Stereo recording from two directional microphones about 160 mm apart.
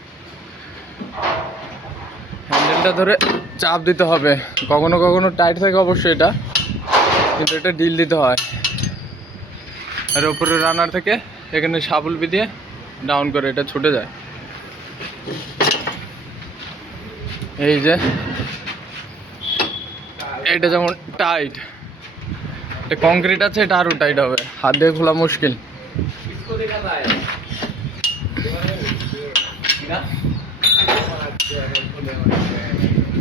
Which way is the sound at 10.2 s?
5° right (ahead or behind).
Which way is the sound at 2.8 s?
10° left (ahead or behind).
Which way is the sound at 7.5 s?
15° left (ahead or behind).